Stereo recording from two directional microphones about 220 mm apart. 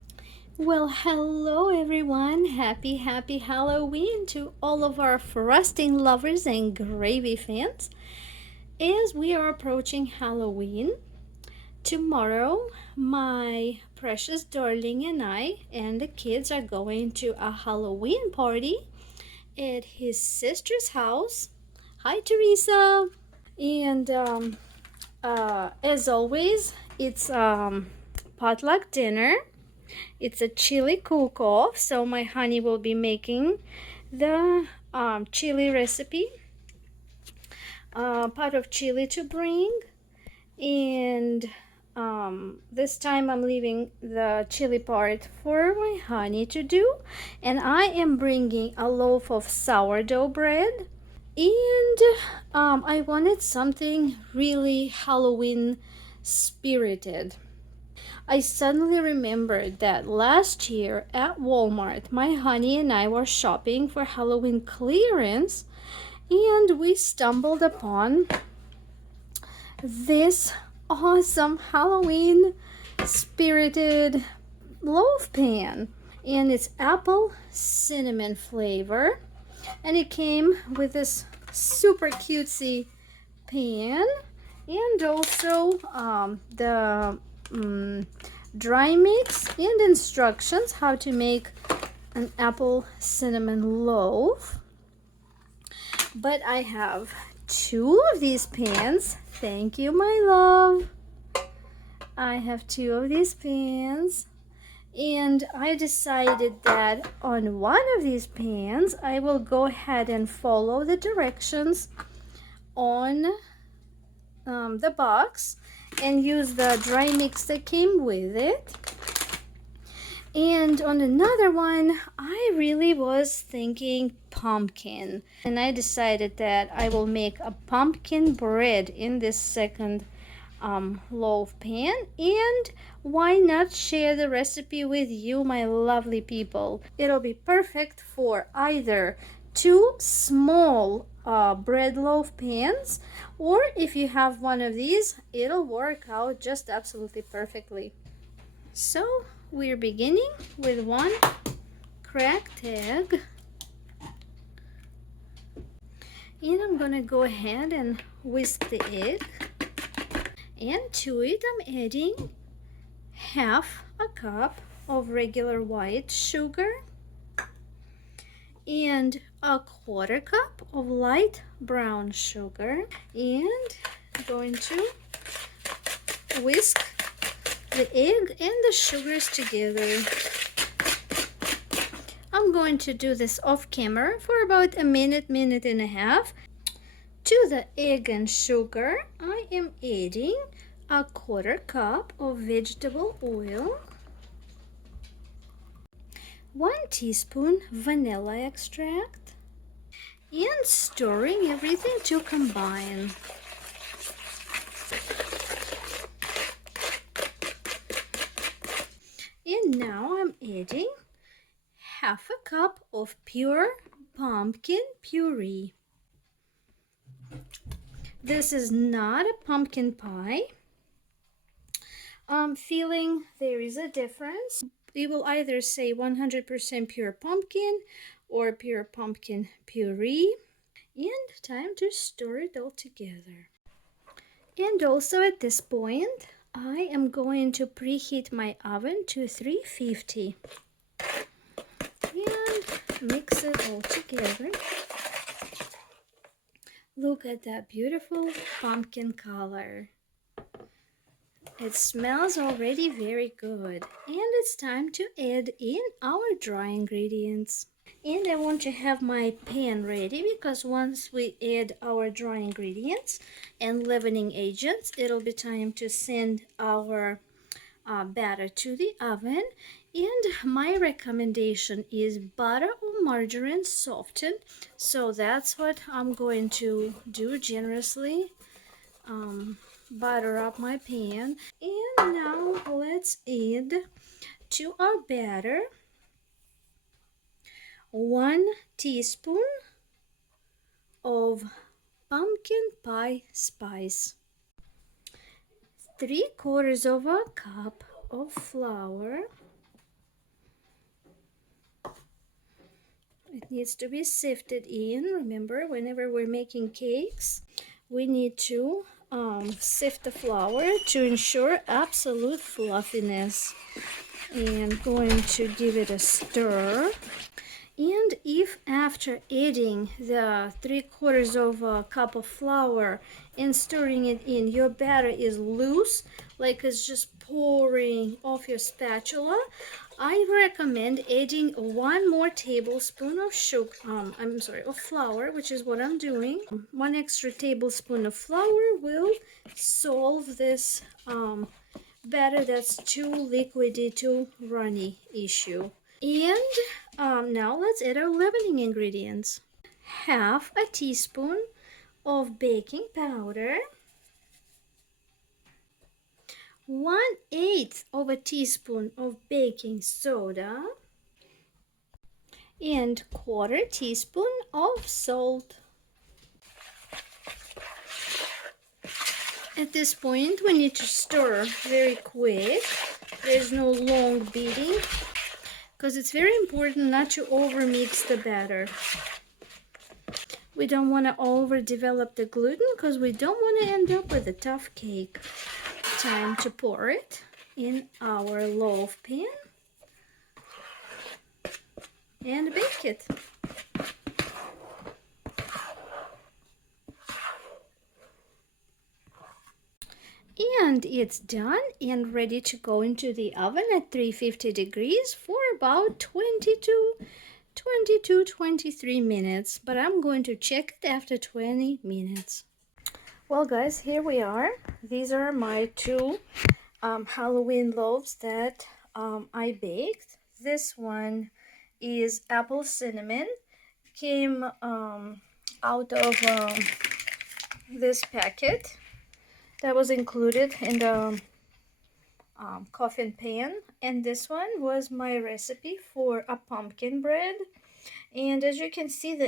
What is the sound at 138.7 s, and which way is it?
Speech, 15° right (ahead or behind).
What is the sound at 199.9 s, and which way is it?
Speech, 50° left (ahead or behind).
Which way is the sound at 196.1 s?
35° left (ahead or behind).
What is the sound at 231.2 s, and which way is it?
Speech, 45° right (ahead or behind).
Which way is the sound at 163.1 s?
55° left (ahead or behind).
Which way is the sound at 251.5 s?
55° right (ahead or behind).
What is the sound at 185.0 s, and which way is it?
Speech, 50° left (ahead or behind).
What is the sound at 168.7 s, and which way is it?
Speech, 55° left (ahead or behind).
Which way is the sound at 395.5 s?
15° right (ahead or behind).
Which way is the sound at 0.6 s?
20° right (ahead or behind).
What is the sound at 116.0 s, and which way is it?
A woman's voice, 10° right (ahead or behind).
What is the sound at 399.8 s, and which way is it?
Speech, 40° right (ahead or behind).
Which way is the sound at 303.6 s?
45° right (ahead or behind).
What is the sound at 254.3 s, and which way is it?
Speech, 50° right (ahead or behind).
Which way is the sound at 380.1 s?
60° right (ahead or behind).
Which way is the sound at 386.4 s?
55° right (ahead or behind).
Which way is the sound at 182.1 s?
60° left (ahead or behind).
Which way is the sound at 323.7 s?
65° right (ahead or behind).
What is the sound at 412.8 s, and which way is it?
Speech, 10° right (ahead or behind).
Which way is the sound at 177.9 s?
60° left (ahead or behind).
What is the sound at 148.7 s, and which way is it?
A woman's voice, 55° left (ahead or behind).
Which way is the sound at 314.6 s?
35° right (ahead or behind).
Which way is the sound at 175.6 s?
Centre (ahead or behind).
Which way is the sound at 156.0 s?
50° left (ahead or behind).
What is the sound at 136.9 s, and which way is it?
A woman's voice, 10° right (ahead or behind).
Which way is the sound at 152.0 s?
60° left (ahead or behind).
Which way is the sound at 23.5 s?
20° right (ahead or behind).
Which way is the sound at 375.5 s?
55° right (ahead or behind).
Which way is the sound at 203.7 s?
Centre (ahead or behind).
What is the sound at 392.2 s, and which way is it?
Speech, 55° right (ahead or behind).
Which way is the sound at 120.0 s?
15° right (ahead or behind).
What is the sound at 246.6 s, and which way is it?
Speech, 35° right (ahead or behind).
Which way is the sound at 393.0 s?
10° right (ahead or behind).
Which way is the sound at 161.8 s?
55° left (ahead or behind).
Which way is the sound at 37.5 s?
5° right (ahead or behind).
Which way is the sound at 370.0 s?
50° right (ahead or behind).